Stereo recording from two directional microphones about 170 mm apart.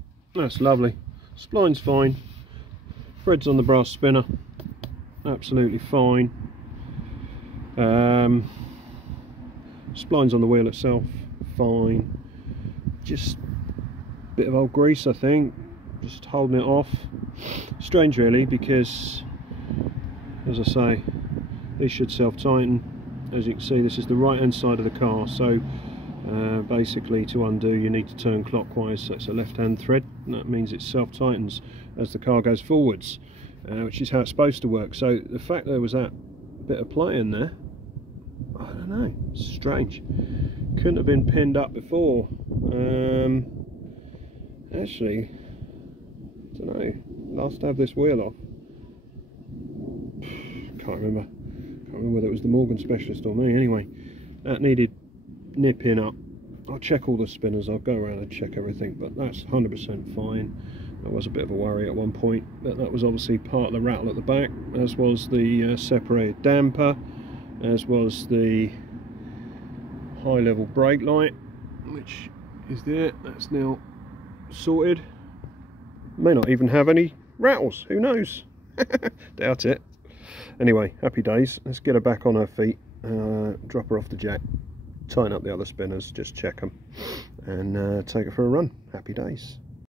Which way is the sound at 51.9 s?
50° right (ahead or behind).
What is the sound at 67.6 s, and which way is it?
Speech, 40° right (ahead or behind).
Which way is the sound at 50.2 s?
45° right (ahead or behind).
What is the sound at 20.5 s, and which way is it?
Speech, 35° right (ahead or behind).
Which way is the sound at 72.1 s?
Centre (ahead or behind).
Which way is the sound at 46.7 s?
40° right (ahead or behind).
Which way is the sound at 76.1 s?
20° right (ahead or behind).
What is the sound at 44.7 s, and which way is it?
Speech, 40° right (ahead or behind).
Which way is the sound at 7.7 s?
35° right (ahead or behind).